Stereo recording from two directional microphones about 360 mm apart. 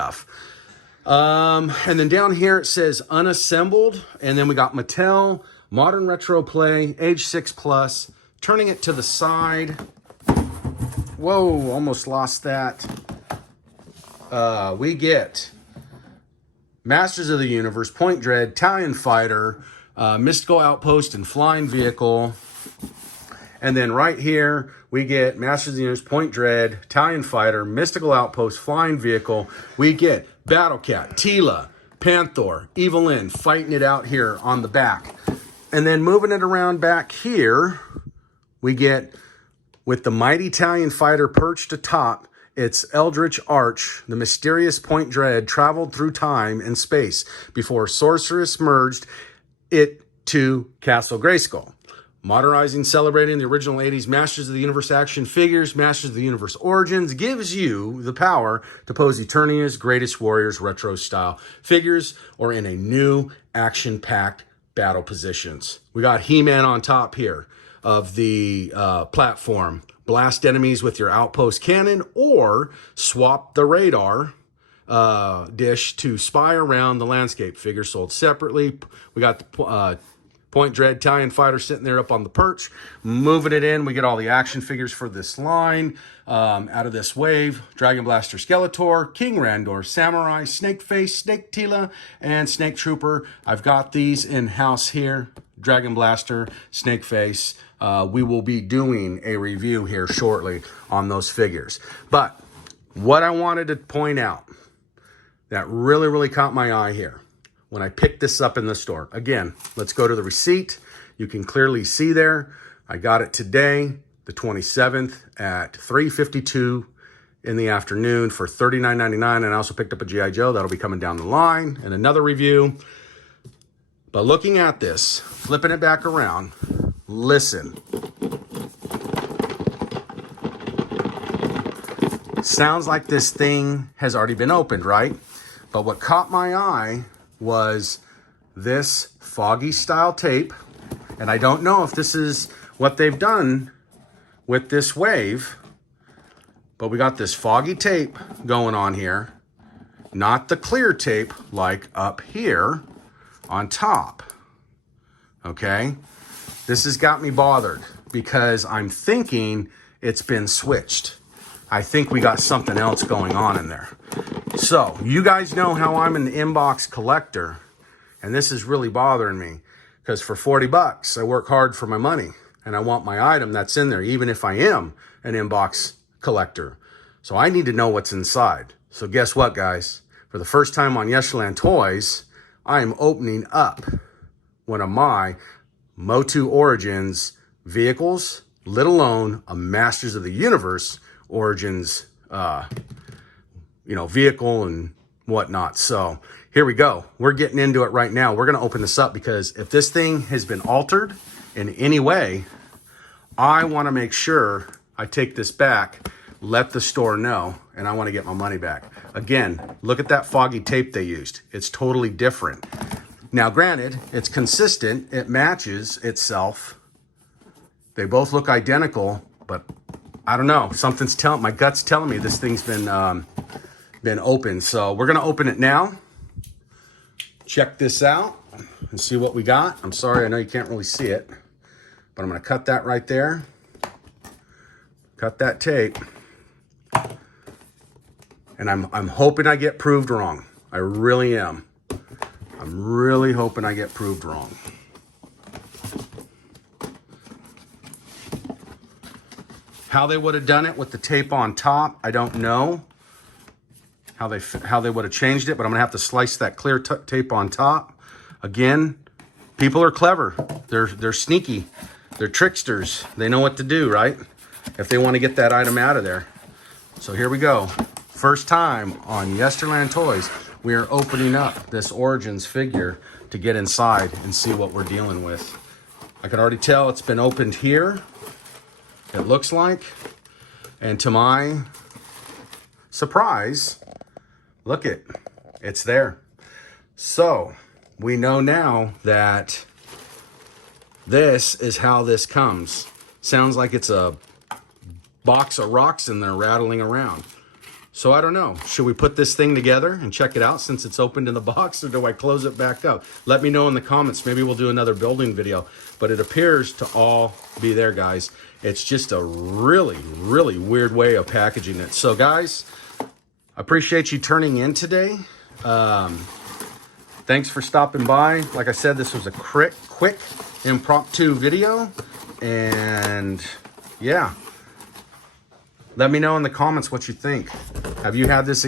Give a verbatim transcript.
stuff. Um, and then down here it says unassembled. And then we got Mattel, Modern Retro Play, age six plus. Turning it to the side. Whoa, almost lost that. Uh, we get Masters of the Universe, Point Dread, Italian Fighter, uh, Mystical Outpost, and Flying Vehicle. And then right here, we get Masters of the Universe, Point Dread, Italian Fighter, Mystical Outpost, Flying Vehicle. We get Battle Cat, Teela, Panther, Evil-Lyn, fighting it out here on the back. And then moving it around back here, we get, with the Mighty Italian Fighter perched atop, it's Eldritch Arch, the mysterious Point Dread traveled through time and space before Sorceress merged it to Castle Grayskull. Modernizing, celebrating the original eighties Masters of the Universe action figures, Masters of the Universe Origins, gives you the power to pose Eternia's Greatest Warriors retro-style figures or in a new action-packed battle positions. We got He-Man on top here of the uh, platform. Blast enemies with your outpost cannon or swap the radar uh, dish to spy around the landscape. Figure sold separately. We got the uh, Point Dread Italian Fighter sitting there up on the perch. Moving it in, we get all the action figures for this line. Um, out of this wave, Dragon Blaster Skeletor, King Randor, Samurai, Snake Face, Snake Teela, and Snake Trooper. I've got these in-house here. Dragon Blaster, Snake Face. Uh, we will be doing a review here shortly on those figures. But what I wanted to point out that really, really caught my eye here when I picked this up in the store. Again, let's go to the receipt. You can clearly see there, I got it today, the twenty-seventh at three fifty-two in the afternoon for thirty-nine ninety-nine. And I also picked up a G I Joe that'll be coming down the line and another review. But looking at this, flipping it back around, listen. Sounds like this thing has already been opened, right? But what caught my eye was this foggy style tape. And I don't know if this is what they've done with this wave, but we got this foggy tape going on here, not the clear tape like up here on top. Okay, this has got me bothered because I'm thinking it's been switched. I think we got something else going on in there. So you guys know how I'm an inbox collector, and this is really bothering me because for forty bucks, I work hard for my money and I want my item that's in there, even if I am an inbox collector. So I need to know what's inside. So guess what, guys? For the first time on Yeshaland Toys, I am opening up one of my Motu Origins vehicles, let alone a Masters of the Universe Origins, uh, you know, vehicle and whatnot. So here we go. We're getting into it right now. We're going to open this up because if this thing has been altered in any way, I want to make sure I take this back, let the store know, and I want to get my money back. Again, look at that foggy tape they used. It's totally different. Now, granted, it's consistent. It matches itself. They both look identical, but I don't know. Something's telling, my gut's telling me this thing's been, um, been opened. So we're going to open it now. Check this out and see what we got. I'm sorry, I know you can't really see it, but I'm going to cut that right there. Cut that tape. And I'm, I'm hoping I get proved wrong. I really am. I'm really hoping I get proved wrong. How they would have done it with the tape on top, I don't know. How they, how they would have changed it, but I'm going to have to slice that clear t tape on top. Again, people are clever. They're, they're sneaky. They're tricksters. They know what to do, right? If they want to get that item out of there. So here we go. First time on Yeshaland Toys, we are opening up this Origins figure to get inside and see what we're dealing with. I can already tell it's been opened here, it looks like. And to my surprise, look it, it's there. So we know now that this is how this comes. Sounds like it's a box of rocks in there rattling around. So I don't know, should we put this thing together and check it out since it's opened in the box, or do I close it back up? Let me know in the comments. Maybe we'll do another building video, but it appears to all be there, guys. It's just a really, really weird way of packaging it. So guys, I appreciate you turning in today. Um, thanks for stopping by. Like I said, this was a quick, quick impromptu video, and yeah. Let me know in the comments what you think. Have you had this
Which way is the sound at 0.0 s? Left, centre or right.
Centre.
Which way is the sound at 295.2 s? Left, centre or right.
Left.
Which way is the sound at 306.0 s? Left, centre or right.
Centre.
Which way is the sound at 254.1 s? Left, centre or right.
Centre.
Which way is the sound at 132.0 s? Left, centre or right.
Centre.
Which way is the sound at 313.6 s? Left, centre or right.
Centre.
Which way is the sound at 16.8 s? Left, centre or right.
Centre.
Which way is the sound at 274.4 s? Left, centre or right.
Centre.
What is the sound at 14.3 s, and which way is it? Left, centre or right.
Speech, centre.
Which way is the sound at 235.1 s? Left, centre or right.
Centre.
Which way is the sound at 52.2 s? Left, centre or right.
Centre.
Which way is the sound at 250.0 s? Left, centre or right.
Centre.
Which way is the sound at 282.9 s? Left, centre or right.
Centre.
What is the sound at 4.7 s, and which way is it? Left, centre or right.
Speech, centre.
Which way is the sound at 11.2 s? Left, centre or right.
Centre.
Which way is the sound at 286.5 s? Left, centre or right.
Centre.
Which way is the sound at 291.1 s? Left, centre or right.
Centre.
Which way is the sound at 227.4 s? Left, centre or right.
Centre.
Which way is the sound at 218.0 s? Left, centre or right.
Centre.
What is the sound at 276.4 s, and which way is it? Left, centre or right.
Speech, centre.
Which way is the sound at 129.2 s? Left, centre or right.
Centre.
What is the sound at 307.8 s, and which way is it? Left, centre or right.
Speech, centre.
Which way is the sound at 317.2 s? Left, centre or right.
Centre.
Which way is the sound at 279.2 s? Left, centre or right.
Left.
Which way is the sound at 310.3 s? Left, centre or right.
Centre.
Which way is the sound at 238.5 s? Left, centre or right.
Centre.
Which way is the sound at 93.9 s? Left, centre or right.
Centre.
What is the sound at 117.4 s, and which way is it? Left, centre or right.
Speech, centre.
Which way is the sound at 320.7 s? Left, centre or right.
Centre.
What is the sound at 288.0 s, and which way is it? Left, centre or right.
Speech, centre.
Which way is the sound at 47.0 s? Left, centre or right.
Centre.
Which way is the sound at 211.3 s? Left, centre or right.
Centre.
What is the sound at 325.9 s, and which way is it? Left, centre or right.
Speech, centre.